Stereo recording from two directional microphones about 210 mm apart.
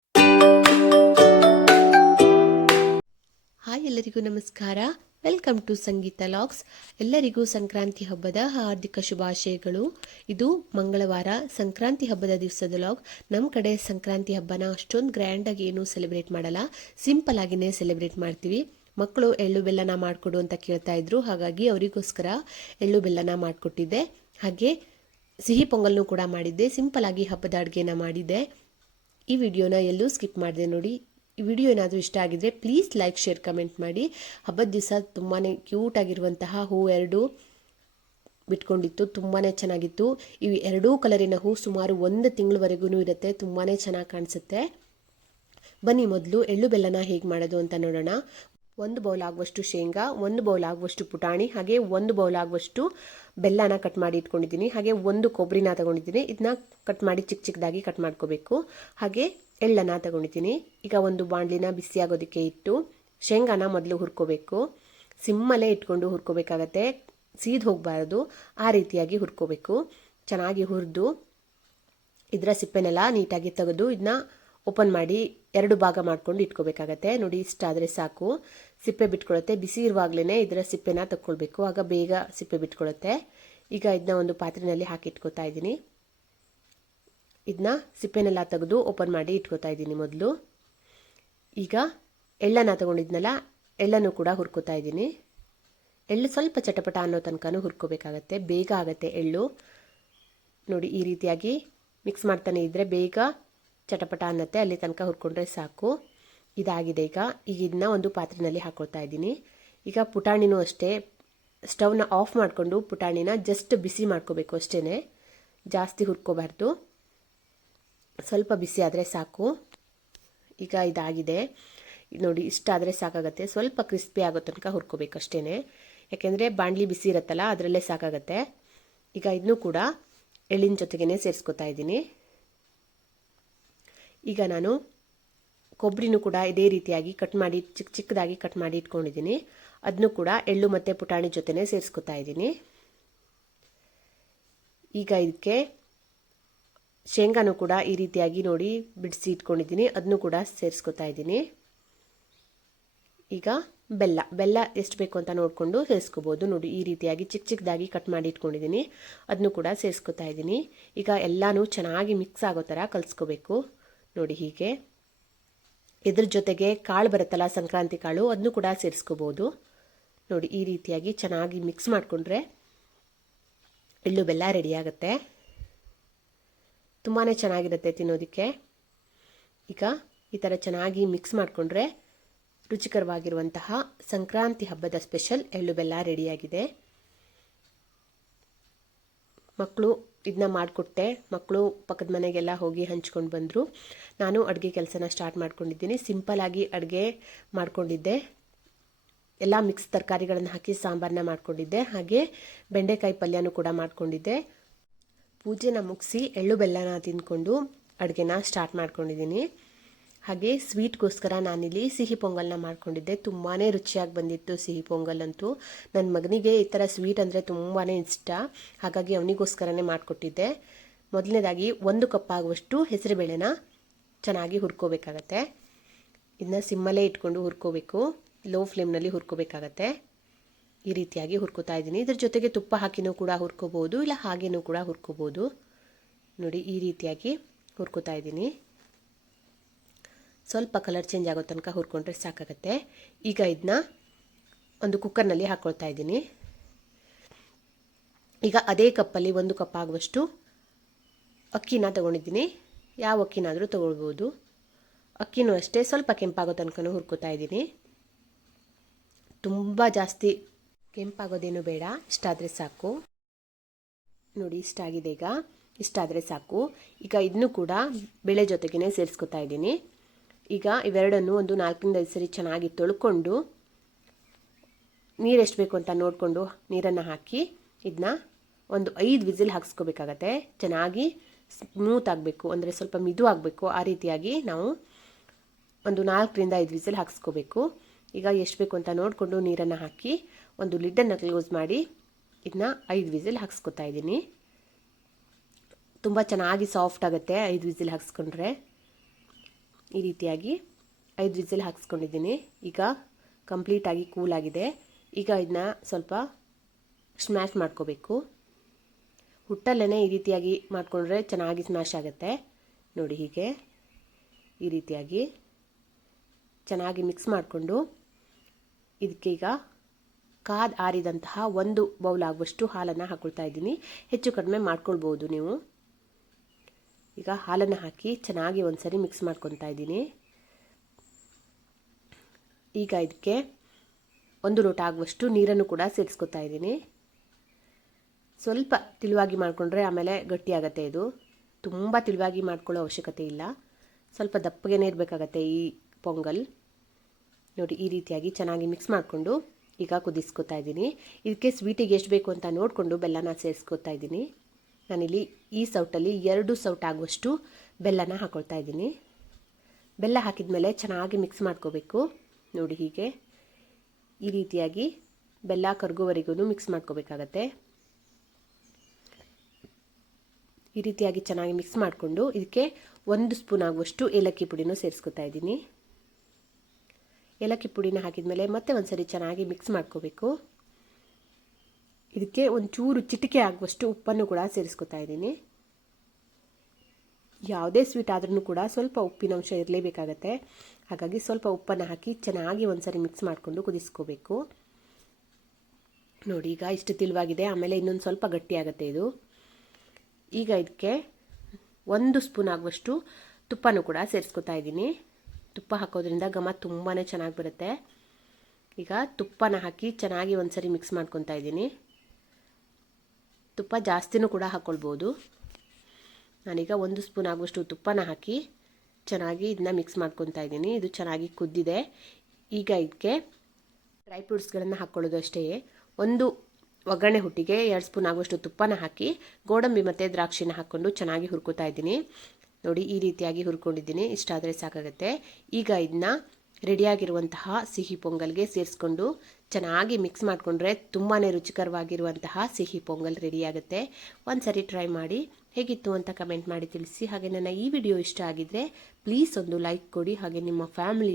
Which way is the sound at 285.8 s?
5° right (ahead or behind).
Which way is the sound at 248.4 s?
5° right (ahead or behind).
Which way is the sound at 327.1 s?
10° right (ahead or behind).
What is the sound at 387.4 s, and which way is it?
A woman's voice, 10° right (ahead or behind).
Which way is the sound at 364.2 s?
10° right (ahead or behind).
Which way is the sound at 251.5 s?
5° right (ahead or behind).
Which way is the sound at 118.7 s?
15° right (ahead or behind).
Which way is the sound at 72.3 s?
10° right (ahead or behind).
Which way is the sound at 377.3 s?
5° right (ahead or behind).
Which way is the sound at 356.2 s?
5° right (ahead or behind).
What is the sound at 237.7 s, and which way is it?
Speech, 10° right (ahead or behind).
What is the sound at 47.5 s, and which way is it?
Speech, 30° right (ahead or behind).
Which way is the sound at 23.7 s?
35° right (ahead or behind).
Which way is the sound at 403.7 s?
5° right (ahead or behind).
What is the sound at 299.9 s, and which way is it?
A woman's voice, 10° right (ahead or behind).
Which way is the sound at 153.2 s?
10° right (ahead or behind).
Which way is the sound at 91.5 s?
10° right (ahead or behind).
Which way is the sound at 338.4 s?
10° right (ahead or behind).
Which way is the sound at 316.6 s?
10° right (ahead or behind).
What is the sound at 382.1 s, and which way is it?
A woman's voice, 10° right (ahead or behind).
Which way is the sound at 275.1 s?
5° right (ahead or behind).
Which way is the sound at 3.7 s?
40° right (ahead or behind).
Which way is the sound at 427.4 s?
5° right (ahead or behind).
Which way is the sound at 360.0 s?
10° right (ahead or behind).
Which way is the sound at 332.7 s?
5° right (ahead or behind).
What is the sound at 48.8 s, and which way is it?
Speech, 10° right (ahead or behind).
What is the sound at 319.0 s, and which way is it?
Speech, 10° right (ahead or behind).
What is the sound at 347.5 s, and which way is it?
Speech, 10° right (ahead or behind).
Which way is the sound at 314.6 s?
10° right (ahead or behind).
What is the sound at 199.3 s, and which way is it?
A woman's voice, 10° right (ahead or behind).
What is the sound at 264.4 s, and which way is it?
A woman's voice, 10° right (ahead or behind).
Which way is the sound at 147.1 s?
10° right (ahead or behind).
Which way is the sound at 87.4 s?
10° right (ahead or behind).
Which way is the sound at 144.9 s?
10° right (ahead or behind).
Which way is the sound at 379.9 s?
10° right (ahead or behind).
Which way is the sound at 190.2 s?
10° right (ahead or behind).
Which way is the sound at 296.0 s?
Centre (ahead or behind).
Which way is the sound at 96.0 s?
10° right (ahead or behind).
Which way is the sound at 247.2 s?
Centre (ahead or behind).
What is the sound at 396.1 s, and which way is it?
A woman's voice, centre (ahead or behind).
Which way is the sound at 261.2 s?
15° right (ahead or behind).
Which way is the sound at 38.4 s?
30° right (ahead or behind).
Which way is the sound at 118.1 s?
10° right (ahead or behind).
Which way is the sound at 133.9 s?
10° right (ahead or behind).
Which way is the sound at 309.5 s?
5° right (ahead or behind).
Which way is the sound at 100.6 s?
10° right (ahead or behind).